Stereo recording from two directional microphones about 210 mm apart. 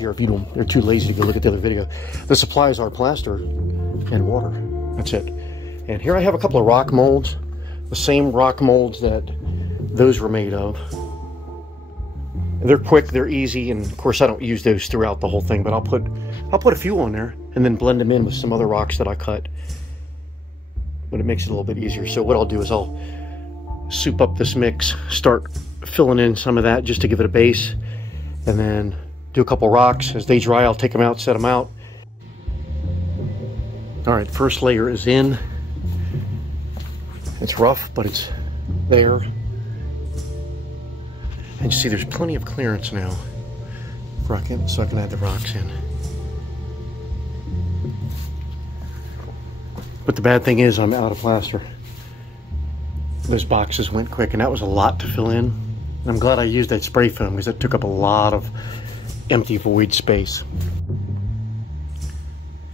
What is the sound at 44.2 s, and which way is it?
Speech, 15° right (ahead or behind).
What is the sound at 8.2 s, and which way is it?
Speech, 5° left (ahead or behind).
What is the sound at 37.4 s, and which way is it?
Speech, 15° right (ahead or behind).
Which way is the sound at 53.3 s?
30° right (ahead or behind).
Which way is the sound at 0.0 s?
20° left (ahead or behind).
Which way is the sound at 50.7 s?
20° left (ahead or behind).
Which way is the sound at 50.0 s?
5° right (ahead or behind).